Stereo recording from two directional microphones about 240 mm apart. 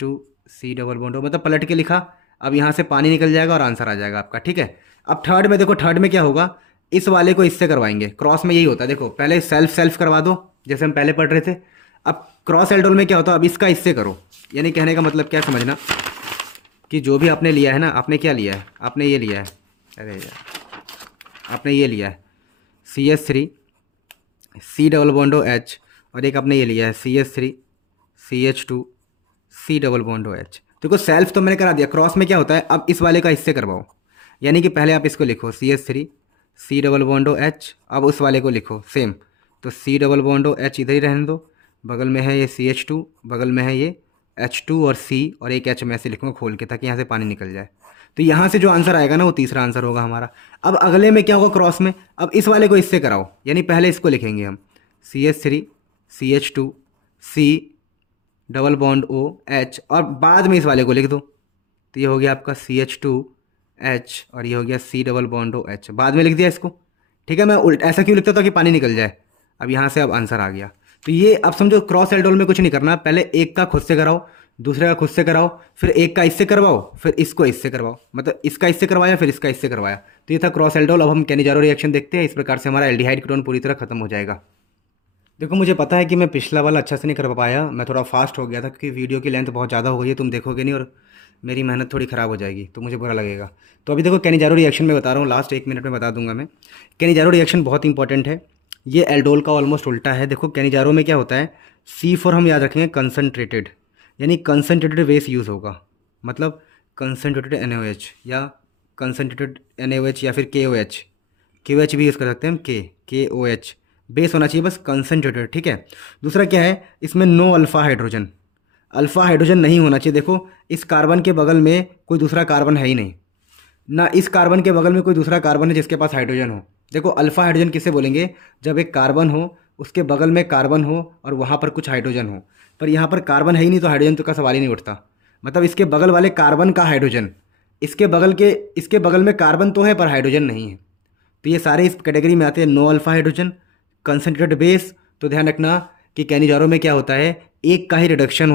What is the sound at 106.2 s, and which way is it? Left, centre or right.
A man's voice, left.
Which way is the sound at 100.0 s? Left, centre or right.
Left.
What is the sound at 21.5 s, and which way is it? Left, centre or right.
Speech, left.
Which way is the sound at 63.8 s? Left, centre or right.
Left.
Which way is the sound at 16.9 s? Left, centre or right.
Left.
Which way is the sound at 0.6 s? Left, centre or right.
Left.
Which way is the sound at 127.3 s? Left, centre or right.
Left.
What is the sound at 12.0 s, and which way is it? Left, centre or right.
Speech, left.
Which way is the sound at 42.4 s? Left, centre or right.
Left.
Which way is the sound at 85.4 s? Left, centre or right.
Left.